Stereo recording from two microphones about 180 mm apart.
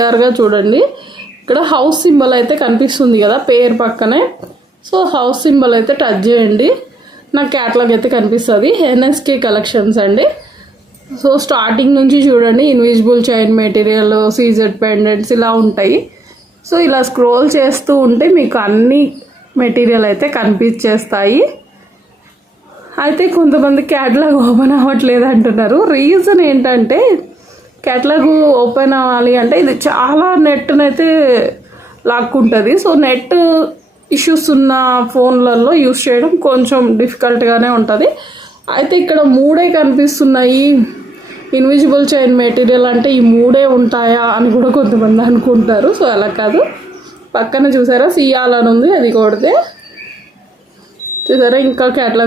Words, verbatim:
క్లియర్గా చూడండి. ఇక్కడ హౌస్ సింబల్ అయితే కనిపిస్తుంది కదా పేరు పక్కనే. సో హౌస్ సింబల్ అయితే టచ్ చేయండి, నాకు క్యాటలాగ్ అయితే కనిపిస్తుంది. ఎన్ఎస్కే కలెక్షన్స్ అండి. సో స్టార్టింగ్ నుంచి చూడండి, invisible chain material, CZ pendants ఇలా ఉంటాయి. సో ఇలా స్క్రోల్ చేస్తూ ఉంటే మీకు అన్ని మెటీరియల్ అయితే కనిపించేస్తాయి. అయితే కొంతమంది క్యాటలాగ్ ఓపెన్ అవ్వట్లేదు అంటున్నారు. రీజన్ ఏంటంటే క్యాటలాగ్ ఓపెన్ అవ్వాలి అంటే ఇది చాలా నెట్నైతే లాక్కుంటుంది. సో నెట్ ఇష్యూస్ ఉన్న ఫోన్లలో యూస్ చేయడం కొంచెం డిఫికల్ట్గానే ఉంటుంది. అయితే ఇక్కడ మూడే కనిపిస్తున్నాయి, ఇన్విజిబుల్ చైన్ మెటీరియల్ అంటే ఈ మూడే ఉంటాయా అని కూడా కొంతమంది అనుకుంటారు. సో అలా కాదు, పక్కన చూసారా సియాల్ అని ఉంది, అది కొడితే చూసారా ఇంకా క్యాటలాగ్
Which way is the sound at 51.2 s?
20° right (ahead or behind).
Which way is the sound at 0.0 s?
20° right (ahead or behind).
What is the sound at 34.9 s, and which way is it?
A woman's voice, 15° right (ahead or behind).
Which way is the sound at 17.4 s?
15° right (ahead or behind).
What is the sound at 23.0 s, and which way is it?
A woman's voice, 15° right (ahead or behind).